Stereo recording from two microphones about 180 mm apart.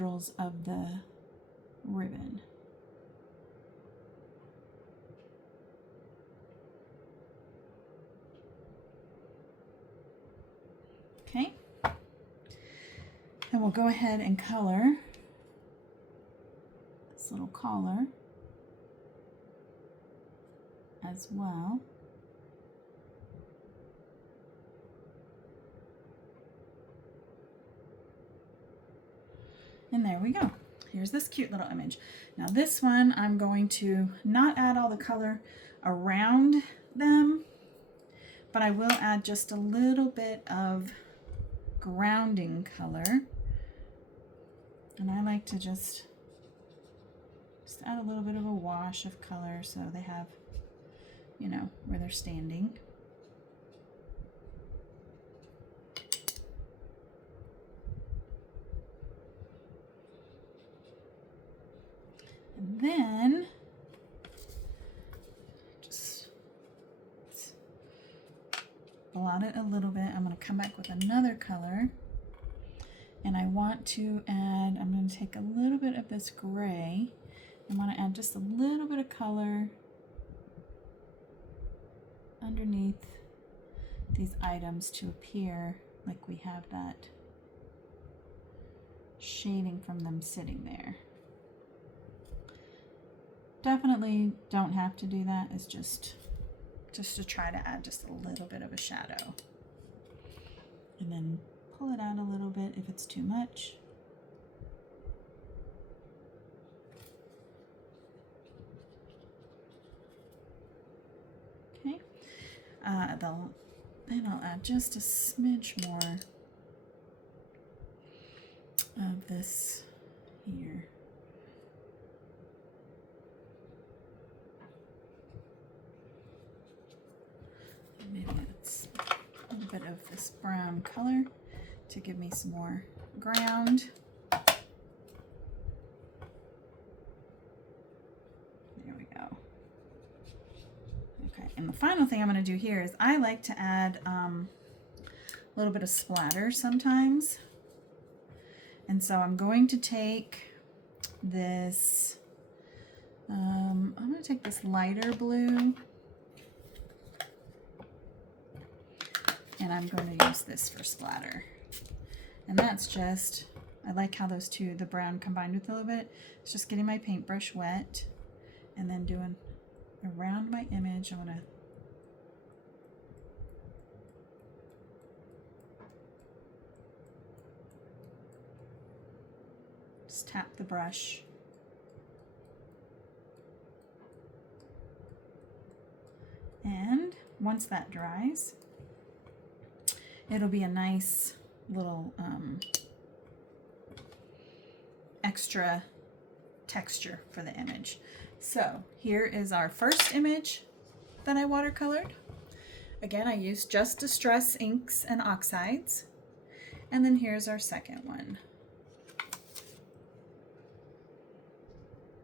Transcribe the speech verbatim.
of the ribbon. Okay, and we'll go ahead and color this little collar as well. And there we go. Here's this cute little image. Now this one, I'm going to not add all the color around them, but I will add just a little bit of grounding color. And I like to just, just add a little bit of a wash of color so they have, you know, where they're standing. And then just blot it a little bit. I'm going to come back with another color, and I want to add, I'm going to take a little bit of this gray. I want to add just a little bit of color underneath these items to appear like we have that shading from them sitting there. Definitely don't have to do that. It's just just to try to add just a little bit of a shadow, and then pull it out a little bit if it's too much. Okay, uh, the, then I'll add just a smidge more of this here. Maybe it's a little bit of this brown color to give me some more ground. There we go. Okay, and the final thing I'm going to do here is I like to add um, a little bit of splatter sometimes. And so I'm going to take this, um, I'm going to take this lighter blue. And I'm going to use this for splatter. And that's just, I like how those two, the brown combined with a little bit. It's just getting my paintbrush wet and then doing around my image. I want to just tap the brush. And once that dries, it'll be a nice little um, extra texture for the image. So here is our first image that I watercolored. Again, I used just Distress inks and oxides. And then here's our second one.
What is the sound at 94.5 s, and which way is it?
Speech, 30° right (ahead or behind).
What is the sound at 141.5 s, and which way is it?
A woman's voice, 45° right (ahead or behind).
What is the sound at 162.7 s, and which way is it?
Speech, 50° right (ahead or behind).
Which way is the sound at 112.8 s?
55° right (ahead or behind).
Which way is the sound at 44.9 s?
45° right (ahead or behind).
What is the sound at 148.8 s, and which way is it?
A woman's voice, 65° right (ahead or behind).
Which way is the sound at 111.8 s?
40° right (ahead or behind).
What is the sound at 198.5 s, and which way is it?
Speech, 50° right (ahead or behind).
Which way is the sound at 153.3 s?
50° right (ahead or behind).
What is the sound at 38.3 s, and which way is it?
Speech, 55° right (ahead or behind).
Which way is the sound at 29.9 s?
40° right (ahead or behind).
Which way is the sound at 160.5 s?
55° right (ahead or behind).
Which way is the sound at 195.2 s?
55° right (ahead or behind).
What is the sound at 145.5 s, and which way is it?
A woman's voice, 55° right (ahead or behind).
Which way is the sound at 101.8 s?
35° right (ahead or behind).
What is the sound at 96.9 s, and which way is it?
A woman's voice, 50° right (ahead or behind).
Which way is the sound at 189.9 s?
45° right (ahead or behind).